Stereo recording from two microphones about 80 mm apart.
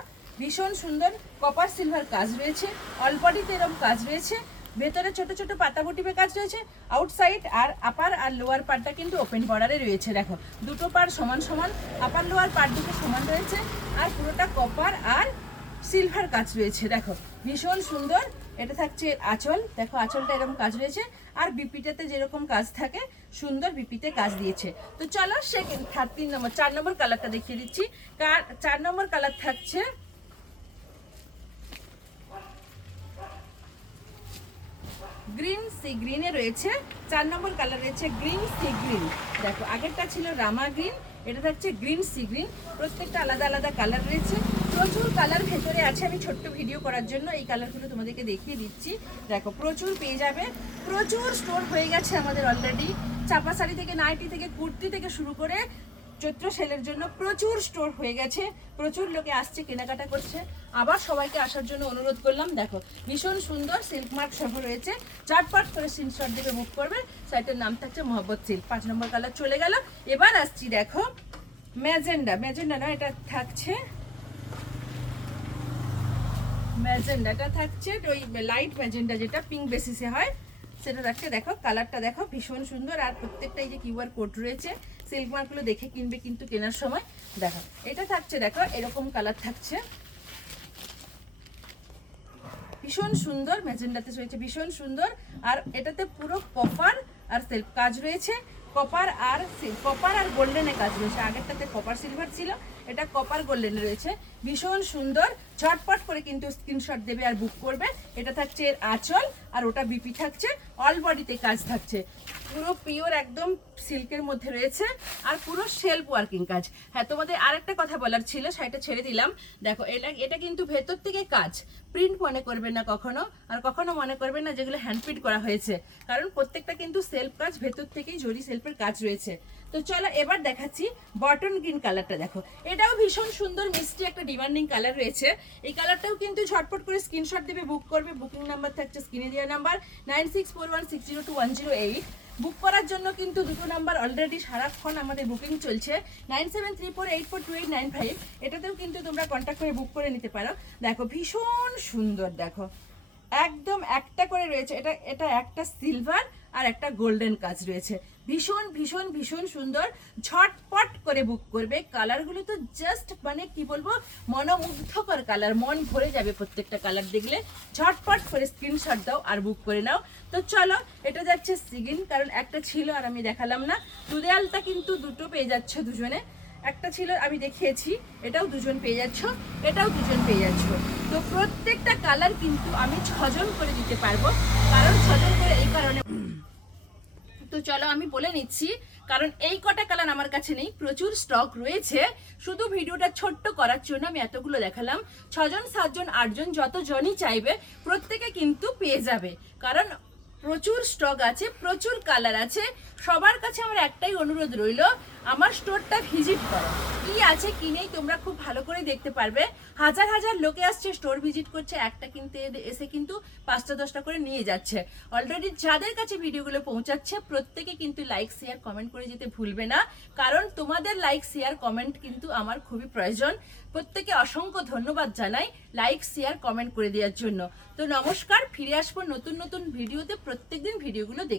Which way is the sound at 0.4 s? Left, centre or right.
Left.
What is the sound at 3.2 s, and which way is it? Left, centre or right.
Speech, left.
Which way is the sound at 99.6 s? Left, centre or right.
Centre.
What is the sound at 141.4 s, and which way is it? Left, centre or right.
A woman's voice, left.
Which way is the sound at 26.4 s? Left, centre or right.
Left.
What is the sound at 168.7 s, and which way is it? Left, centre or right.
A woman's voice, left.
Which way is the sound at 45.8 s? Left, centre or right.
Left.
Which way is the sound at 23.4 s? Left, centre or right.
Left.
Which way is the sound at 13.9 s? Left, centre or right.
Left.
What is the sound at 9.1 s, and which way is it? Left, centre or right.
Speech, left.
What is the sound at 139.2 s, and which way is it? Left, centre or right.
A woman's voice, left.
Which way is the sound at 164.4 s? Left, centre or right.
Left.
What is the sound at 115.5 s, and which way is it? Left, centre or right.
Sizzle, centre.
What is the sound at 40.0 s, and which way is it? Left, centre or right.
A woman's voice, left.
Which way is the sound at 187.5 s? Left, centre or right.
Left.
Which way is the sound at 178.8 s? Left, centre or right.
Left.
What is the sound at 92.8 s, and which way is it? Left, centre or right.
A woman's voice, left.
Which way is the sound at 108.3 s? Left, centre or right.
Left.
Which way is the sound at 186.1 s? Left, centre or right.
Left.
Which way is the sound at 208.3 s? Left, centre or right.
Left.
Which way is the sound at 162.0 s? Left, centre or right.
Left.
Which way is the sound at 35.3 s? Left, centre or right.
Left.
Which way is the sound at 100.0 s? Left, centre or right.
Centre.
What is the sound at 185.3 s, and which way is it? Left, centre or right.
Music, centre.